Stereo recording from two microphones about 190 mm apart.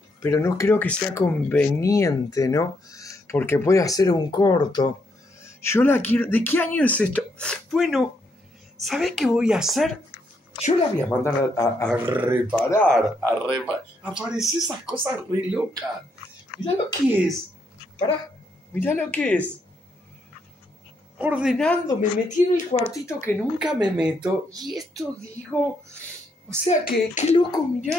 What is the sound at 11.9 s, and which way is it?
Speech, 10° right (ahead or behind).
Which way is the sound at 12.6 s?
10° left (ahead or behind).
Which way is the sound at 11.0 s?
10° left (ahead or behind).